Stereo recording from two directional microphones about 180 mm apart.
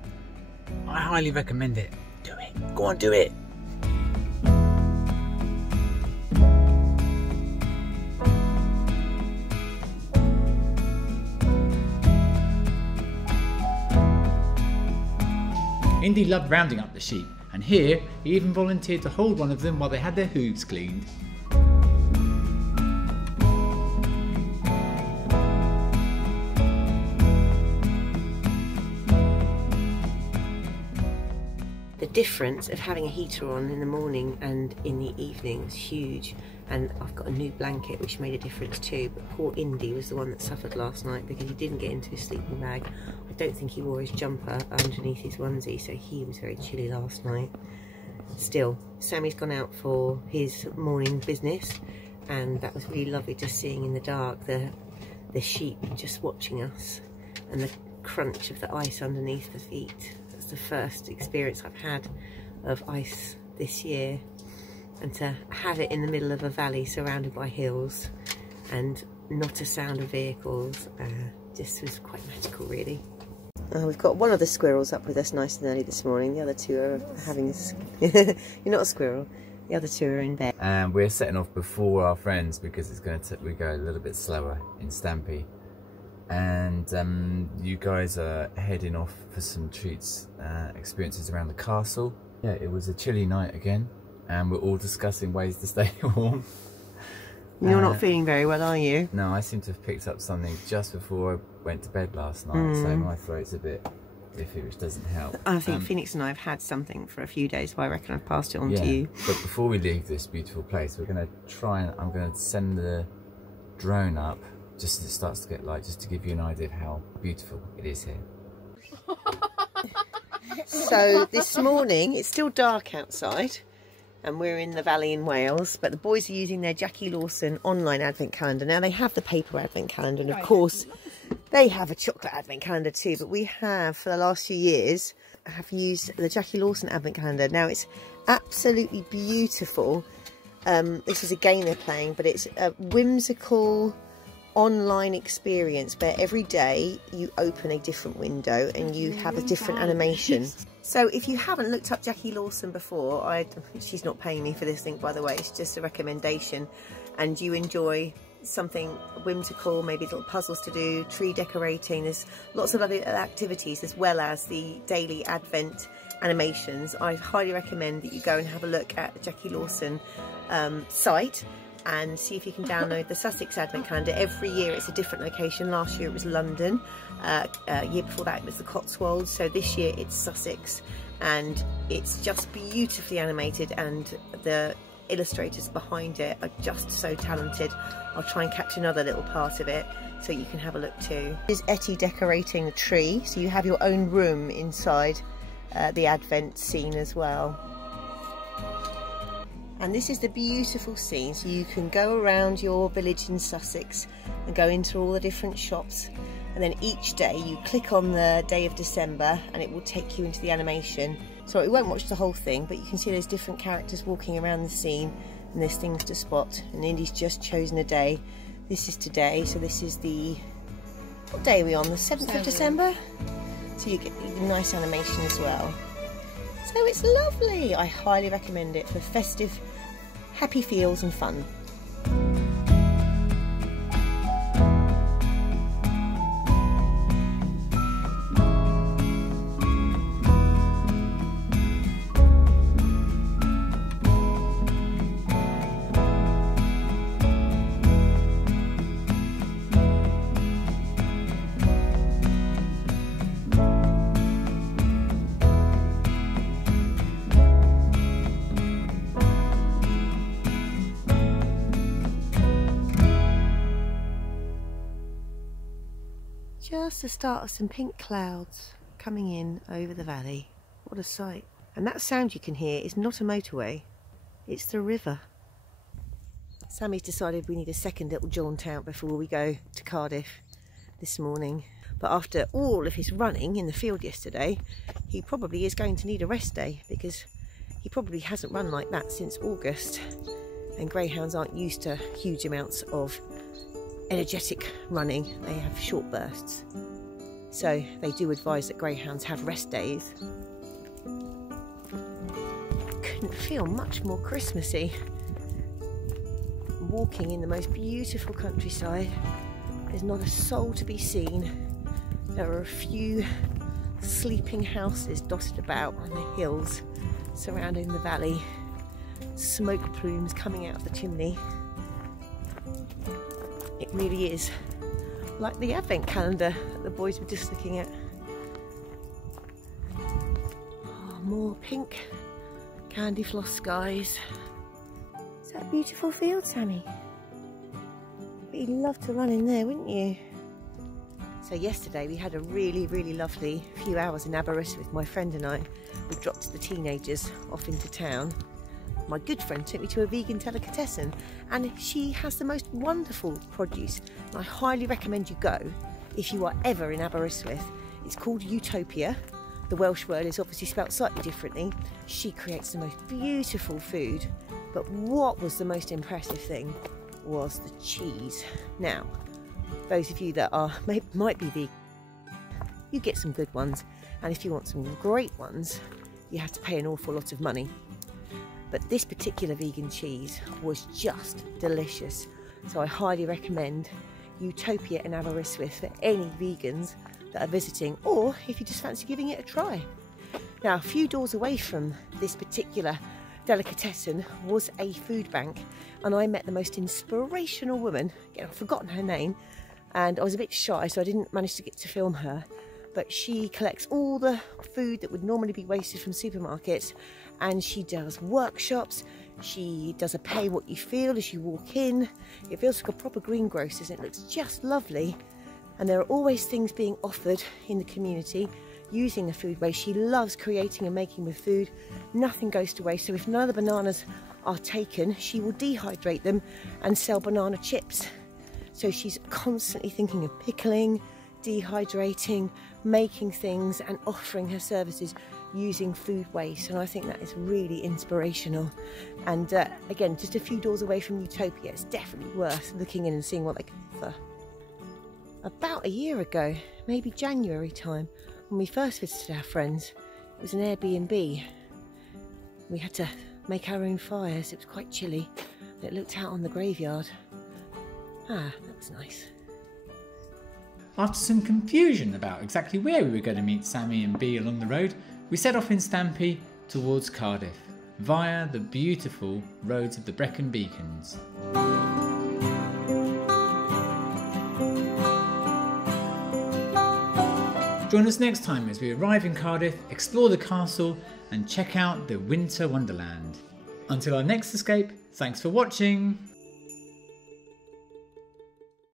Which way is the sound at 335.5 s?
10° left (ahead or behind).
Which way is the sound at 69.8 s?
10° left (ahead or behind).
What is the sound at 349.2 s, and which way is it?
Speech, centre (ahead or behind).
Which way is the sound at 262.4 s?
Centre (ahead or behind).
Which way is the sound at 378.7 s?
5° right (ahead or behind).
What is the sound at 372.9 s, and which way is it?
Speech, 5° right (ahead or behind).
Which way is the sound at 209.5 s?
30° left (ahead or behind).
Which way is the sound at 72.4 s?
10° left (ahead or behind).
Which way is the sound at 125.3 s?
10° left (ahead or behind).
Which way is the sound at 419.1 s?
5° right (ahead or behind).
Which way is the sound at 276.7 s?
Centre (ahead or behind).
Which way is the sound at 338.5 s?
10° left (ahead or behind).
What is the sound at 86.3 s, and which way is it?
Speech, 10° left (ahead or behind).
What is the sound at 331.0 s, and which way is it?
Speech, 5° left (ahead or behind).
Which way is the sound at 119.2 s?
15° left (ahead or behind).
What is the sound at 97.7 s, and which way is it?
Speech, 10° left (ahead or behind).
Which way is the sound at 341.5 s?
Centre (ahead or behind).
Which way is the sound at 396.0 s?
5° right (ahead or behind).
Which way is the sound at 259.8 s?
Centre (ahead or behind).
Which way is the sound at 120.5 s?
25° left (ahead or behind).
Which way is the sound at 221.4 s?
25° left (ahead or behind).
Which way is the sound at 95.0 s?
10° left (ahead or behind).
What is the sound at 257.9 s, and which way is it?
Music, centre (ahead or behind).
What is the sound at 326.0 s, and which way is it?
Speech, centre (ahead or behind).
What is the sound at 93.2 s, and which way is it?
Speech, 5° left (ahead or behind).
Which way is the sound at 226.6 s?
30° left (ahead or behind).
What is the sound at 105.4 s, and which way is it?
Speech, 5° left (ahead or behind).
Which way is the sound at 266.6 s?
10° left (ahead or behind).